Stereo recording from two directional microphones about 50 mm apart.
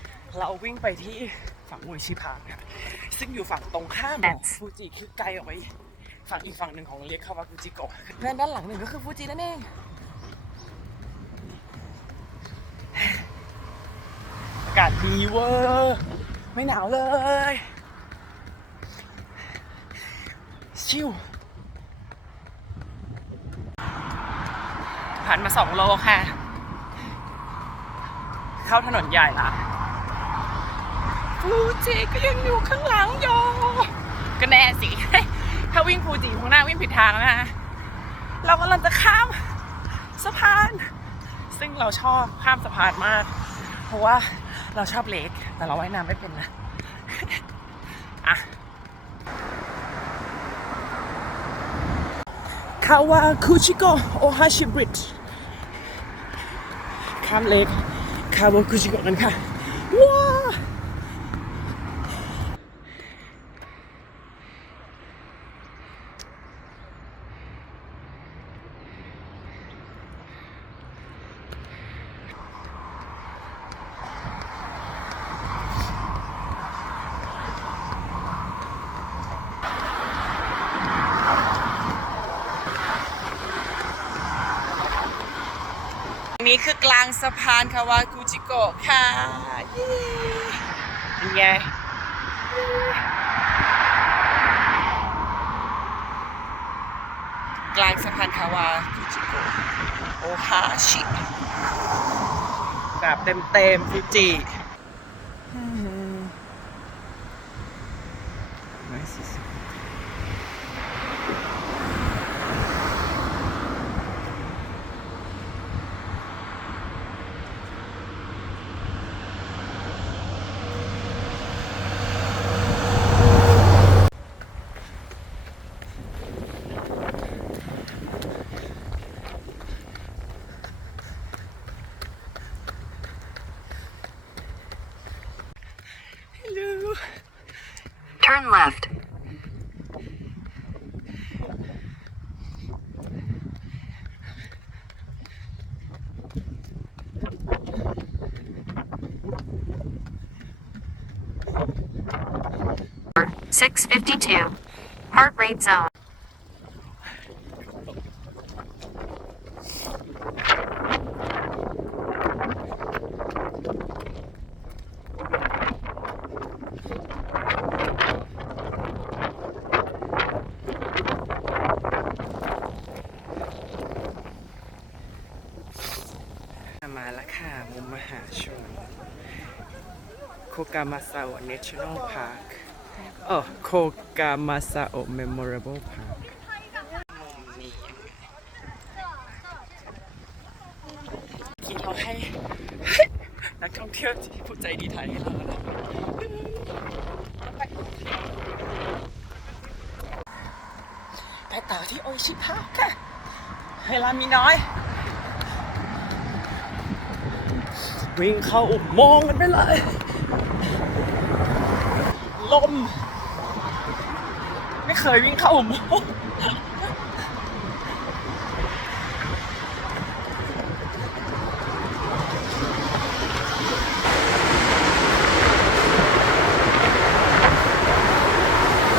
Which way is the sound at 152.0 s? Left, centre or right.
Centre.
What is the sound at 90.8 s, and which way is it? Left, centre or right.
Vehicle, left.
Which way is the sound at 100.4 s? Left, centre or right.
Centre.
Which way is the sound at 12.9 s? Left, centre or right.
Left.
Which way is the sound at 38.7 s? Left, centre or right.
Centre.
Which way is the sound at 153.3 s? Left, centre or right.
Centre.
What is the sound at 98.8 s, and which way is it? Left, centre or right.
Speech, centre.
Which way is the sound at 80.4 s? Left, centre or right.
Right.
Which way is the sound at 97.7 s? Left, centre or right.
Left.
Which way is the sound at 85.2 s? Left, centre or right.
Centre.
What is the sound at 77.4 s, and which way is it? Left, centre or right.
Vehicle, centre.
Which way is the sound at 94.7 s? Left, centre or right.
Centre.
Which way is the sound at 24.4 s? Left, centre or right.
Centre.